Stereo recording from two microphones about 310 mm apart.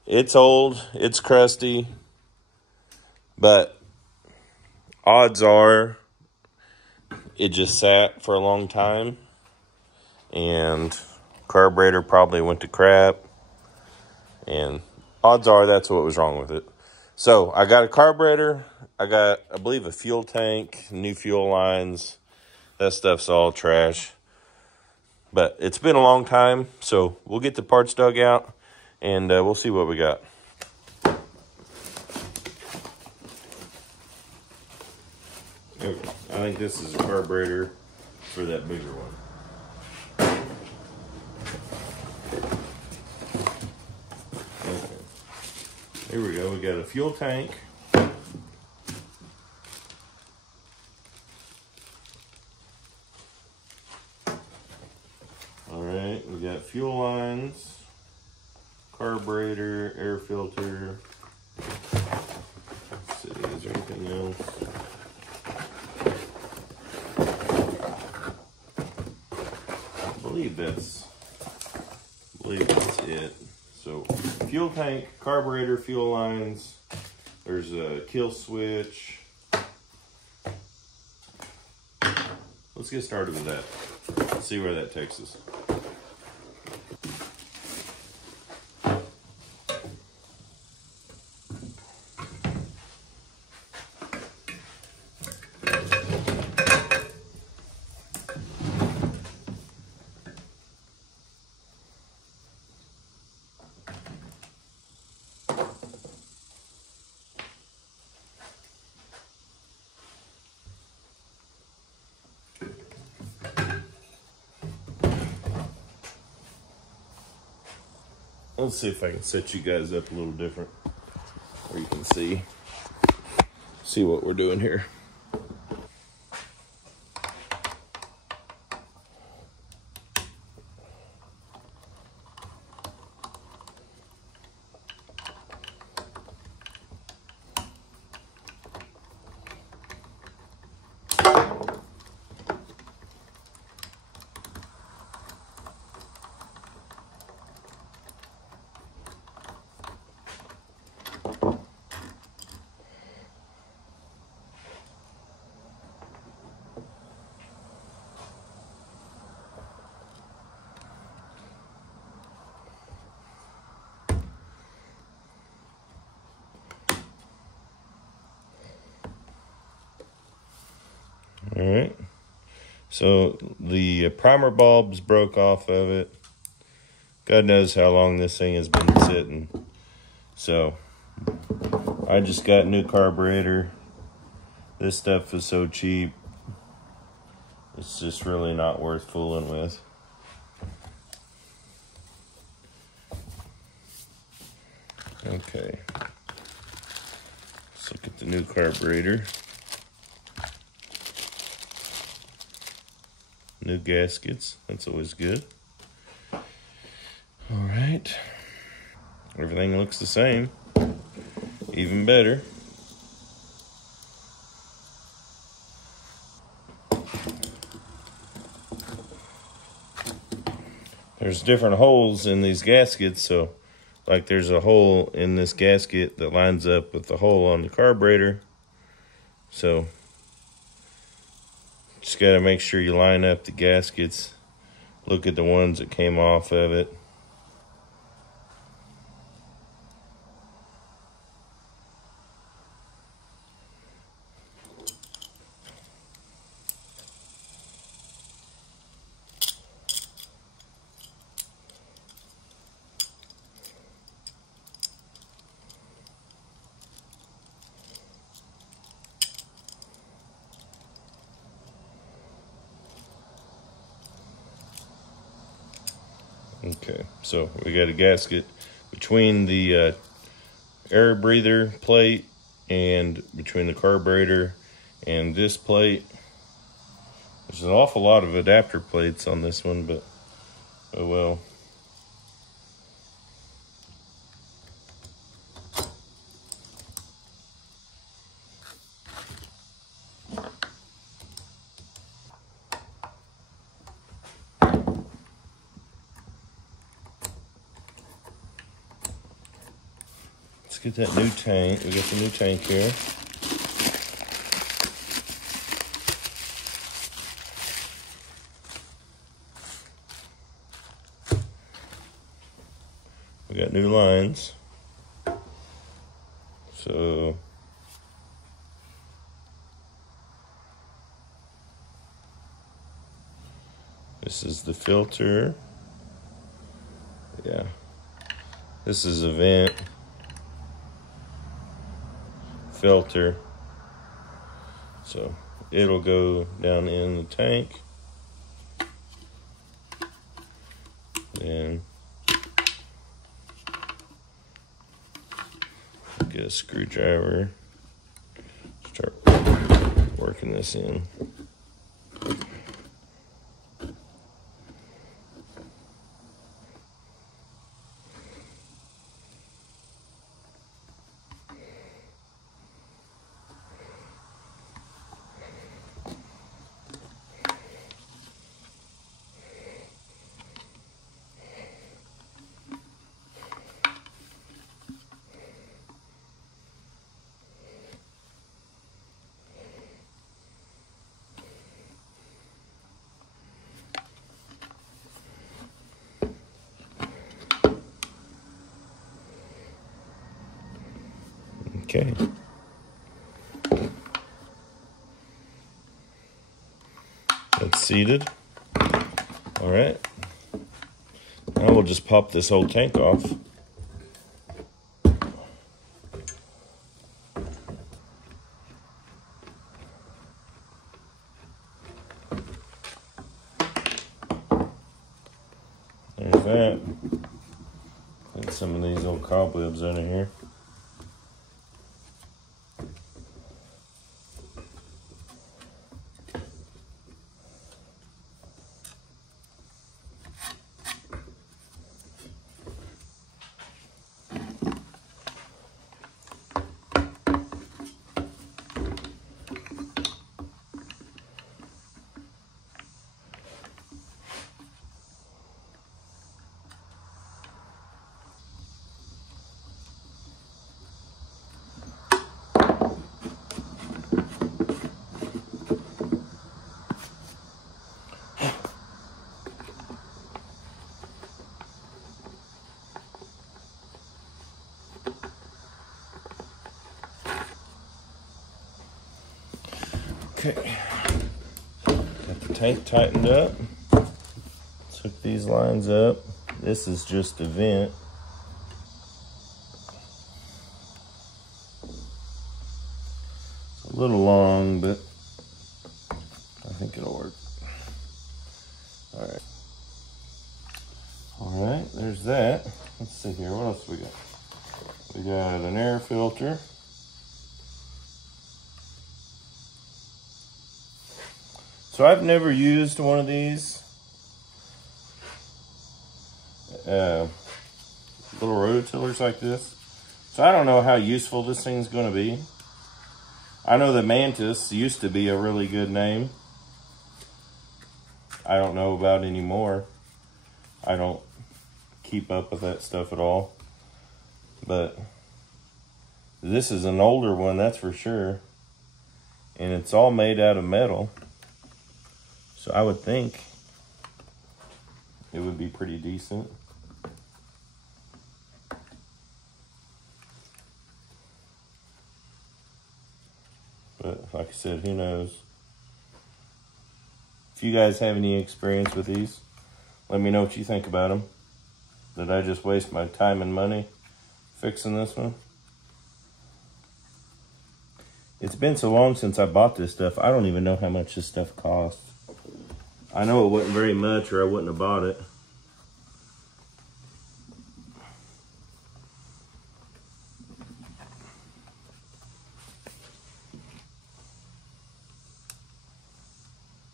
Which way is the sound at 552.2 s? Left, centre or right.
Centre.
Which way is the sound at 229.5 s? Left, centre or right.
Left.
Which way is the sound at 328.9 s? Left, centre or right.
Left.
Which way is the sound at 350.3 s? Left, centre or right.
Left.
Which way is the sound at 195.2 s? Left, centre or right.
Left.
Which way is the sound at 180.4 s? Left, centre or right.
Left.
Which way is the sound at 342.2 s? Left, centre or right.
Left.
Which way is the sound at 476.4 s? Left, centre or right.
Centre.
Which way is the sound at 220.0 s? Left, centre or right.
Centre.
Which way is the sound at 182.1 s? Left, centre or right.
Left.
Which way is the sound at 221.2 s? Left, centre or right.
Left.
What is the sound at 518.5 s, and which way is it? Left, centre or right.
Speech, centre.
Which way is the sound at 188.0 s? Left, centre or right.
Centre.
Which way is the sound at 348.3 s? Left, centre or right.
Left.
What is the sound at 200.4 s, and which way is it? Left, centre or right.
Crumpling, centre.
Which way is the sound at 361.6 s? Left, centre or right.
Left.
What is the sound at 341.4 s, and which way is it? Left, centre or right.
Computer keyboard, left.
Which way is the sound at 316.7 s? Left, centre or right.
Left.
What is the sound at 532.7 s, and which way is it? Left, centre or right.
Speech, centre.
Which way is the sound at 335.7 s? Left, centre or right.
Left.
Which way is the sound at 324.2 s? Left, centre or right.
Left.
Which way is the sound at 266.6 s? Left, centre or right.
Left.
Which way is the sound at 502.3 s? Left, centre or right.
Centre.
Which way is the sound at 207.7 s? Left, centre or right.
Left.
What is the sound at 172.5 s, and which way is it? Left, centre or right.
Speech, left.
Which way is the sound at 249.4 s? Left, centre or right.
Left.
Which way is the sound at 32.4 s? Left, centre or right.
Centre.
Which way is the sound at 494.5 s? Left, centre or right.
Left.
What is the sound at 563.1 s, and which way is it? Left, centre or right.
Speech, centre.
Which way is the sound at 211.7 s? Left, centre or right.
Left.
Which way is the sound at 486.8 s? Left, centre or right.
Centre.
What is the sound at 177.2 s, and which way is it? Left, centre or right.
Speech, left.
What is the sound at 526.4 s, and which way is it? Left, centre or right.
Speech, centre.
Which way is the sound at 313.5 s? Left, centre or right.
Left.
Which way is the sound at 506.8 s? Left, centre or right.
Centre.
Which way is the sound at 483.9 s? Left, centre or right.
Centre.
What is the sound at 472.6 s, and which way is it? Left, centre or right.
Speech, left.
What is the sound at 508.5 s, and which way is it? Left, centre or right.
Speech, centre.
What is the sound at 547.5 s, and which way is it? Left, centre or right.
Speech, centre.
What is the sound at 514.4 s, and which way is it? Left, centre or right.
Speech, centre.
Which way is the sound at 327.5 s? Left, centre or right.
Left.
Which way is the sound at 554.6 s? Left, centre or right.
Centre.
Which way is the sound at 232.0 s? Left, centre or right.
Left.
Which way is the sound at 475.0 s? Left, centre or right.
Centre.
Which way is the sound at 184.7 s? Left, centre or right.
Left.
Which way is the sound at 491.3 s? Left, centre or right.
Centre.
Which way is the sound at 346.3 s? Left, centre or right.
Left.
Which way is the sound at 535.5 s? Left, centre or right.
Centre.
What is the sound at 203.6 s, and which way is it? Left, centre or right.
Speech, left.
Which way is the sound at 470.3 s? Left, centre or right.
Left.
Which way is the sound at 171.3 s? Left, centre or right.
Left.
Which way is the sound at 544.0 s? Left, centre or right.
Centre.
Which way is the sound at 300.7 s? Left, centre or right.
Left.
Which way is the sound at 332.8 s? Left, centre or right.
Left.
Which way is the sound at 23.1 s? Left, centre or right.
Centre.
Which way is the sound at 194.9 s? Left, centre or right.
Left.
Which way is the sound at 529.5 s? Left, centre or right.
Centre.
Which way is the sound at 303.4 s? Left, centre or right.
Left.